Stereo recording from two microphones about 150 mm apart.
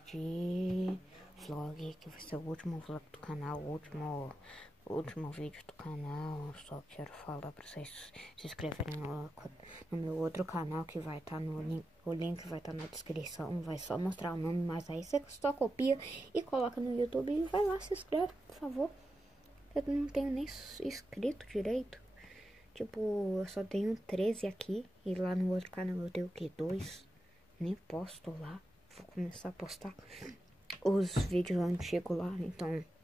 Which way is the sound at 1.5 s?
Centre (ahead or behind).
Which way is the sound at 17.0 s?
35° left (ahead or behind).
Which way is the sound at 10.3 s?
20° right (ahead or behind).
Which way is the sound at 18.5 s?
Centre (ahead or behind).